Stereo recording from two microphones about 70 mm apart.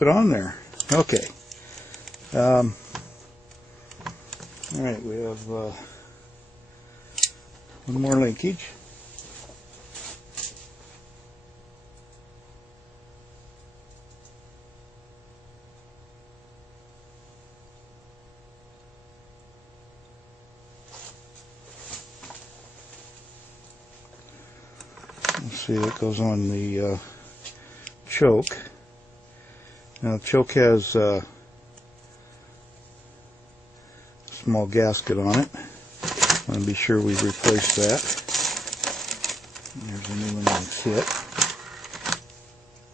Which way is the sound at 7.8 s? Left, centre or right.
Centre.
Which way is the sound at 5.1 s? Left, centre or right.
Left.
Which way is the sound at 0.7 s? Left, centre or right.
Centre.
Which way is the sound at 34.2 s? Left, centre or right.
Left.